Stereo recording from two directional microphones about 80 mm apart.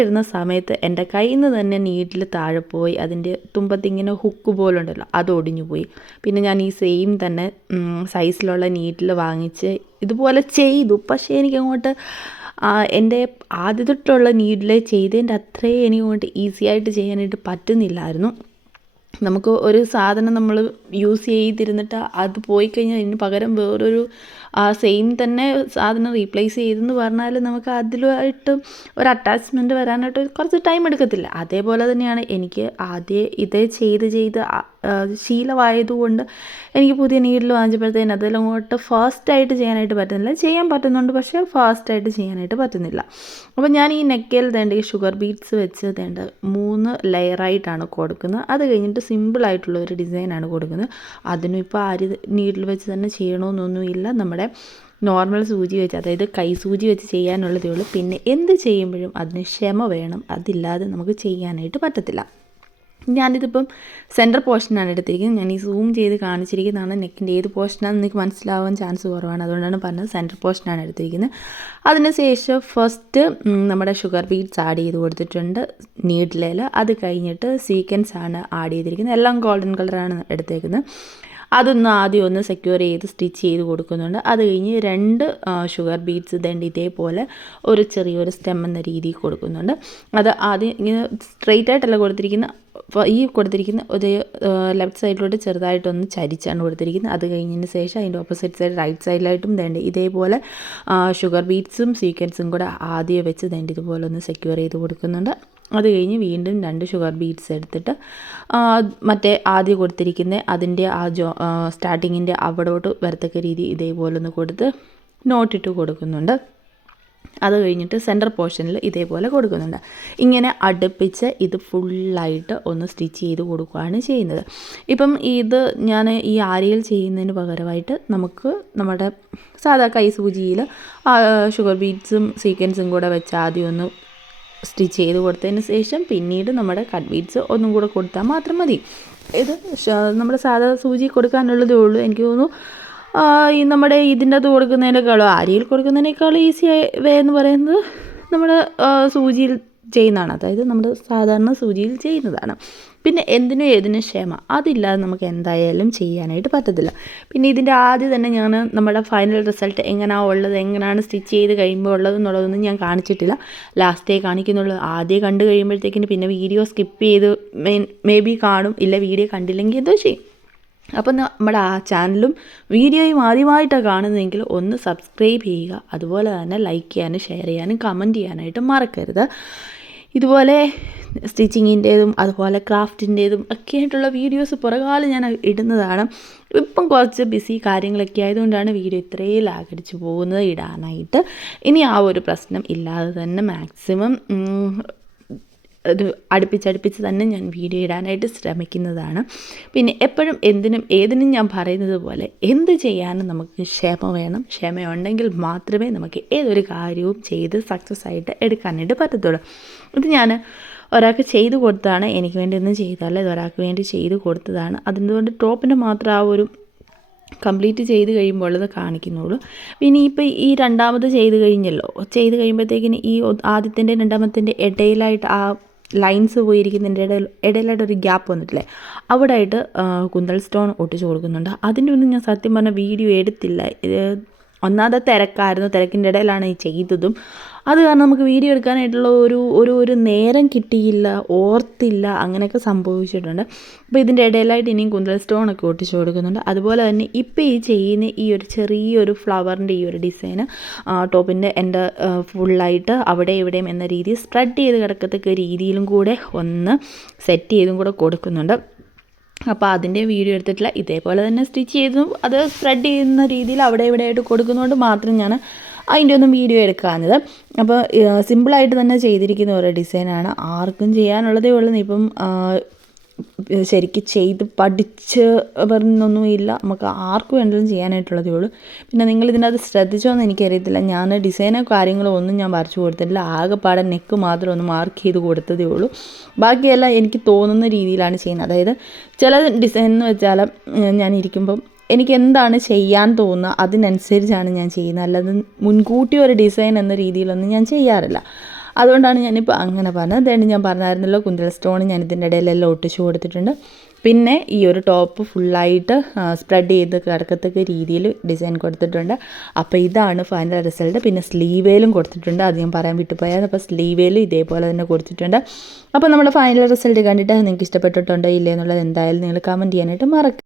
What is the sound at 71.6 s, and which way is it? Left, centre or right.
A woman's voice, right.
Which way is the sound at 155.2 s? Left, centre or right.
Right.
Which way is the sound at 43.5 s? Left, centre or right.
Centre.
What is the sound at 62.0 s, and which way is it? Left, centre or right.
Speech, right.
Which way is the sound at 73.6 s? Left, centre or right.
Right.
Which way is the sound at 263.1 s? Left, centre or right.
Right.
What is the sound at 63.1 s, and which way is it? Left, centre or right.
A woman's voice, right.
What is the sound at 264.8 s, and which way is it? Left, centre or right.
Speech, right.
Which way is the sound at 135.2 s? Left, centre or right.
Right.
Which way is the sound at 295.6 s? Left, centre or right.
Centre.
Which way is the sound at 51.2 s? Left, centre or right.
Centre.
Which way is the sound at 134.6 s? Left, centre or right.
Right.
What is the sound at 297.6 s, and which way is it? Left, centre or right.
A woman's voice, right.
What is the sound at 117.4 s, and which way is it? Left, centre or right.
Speech, right.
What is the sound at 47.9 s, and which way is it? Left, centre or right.
Speech, right.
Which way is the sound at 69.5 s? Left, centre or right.
Right.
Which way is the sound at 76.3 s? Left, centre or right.
Right.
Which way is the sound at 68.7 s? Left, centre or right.
Right.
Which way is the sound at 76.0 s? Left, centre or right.
Right.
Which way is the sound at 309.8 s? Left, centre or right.
Right.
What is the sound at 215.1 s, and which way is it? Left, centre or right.
A woman's voice, centre.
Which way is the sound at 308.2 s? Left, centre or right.
Right.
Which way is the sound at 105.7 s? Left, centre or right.
Right.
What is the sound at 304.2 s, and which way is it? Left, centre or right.
A woman's voice, right.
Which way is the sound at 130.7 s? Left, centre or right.
Right.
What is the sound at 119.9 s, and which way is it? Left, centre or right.
Speech, right.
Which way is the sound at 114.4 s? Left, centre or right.
Right.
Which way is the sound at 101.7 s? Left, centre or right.
Right.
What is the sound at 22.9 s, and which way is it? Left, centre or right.
Speech, centre.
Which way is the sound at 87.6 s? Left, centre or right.
Centre.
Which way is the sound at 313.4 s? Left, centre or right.
Right.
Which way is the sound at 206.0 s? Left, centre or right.
Centre.